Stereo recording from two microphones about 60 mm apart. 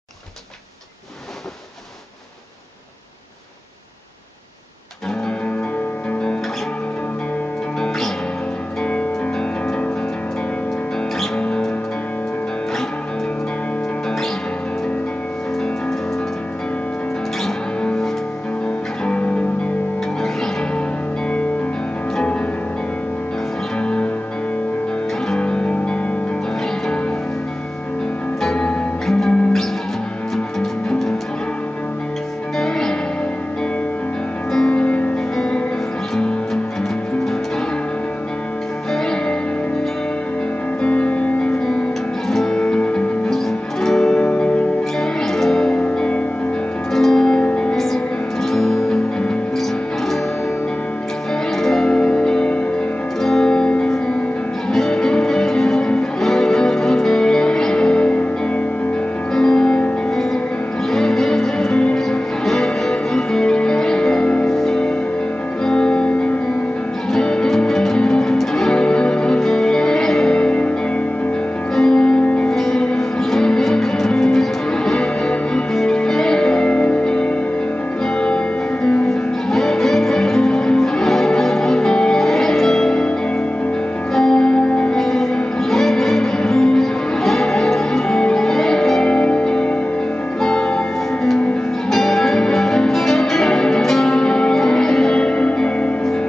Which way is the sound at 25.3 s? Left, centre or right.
Centre.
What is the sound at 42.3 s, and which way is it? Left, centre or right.
Music, centre.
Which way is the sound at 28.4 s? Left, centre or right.
Centre.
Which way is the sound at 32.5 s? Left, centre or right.
Centre.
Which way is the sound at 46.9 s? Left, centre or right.
Centre.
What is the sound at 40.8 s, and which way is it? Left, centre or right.
Music, left.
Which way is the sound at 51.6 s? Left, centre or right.
Centre.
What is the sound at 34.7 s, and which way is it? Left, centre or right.
Music, left.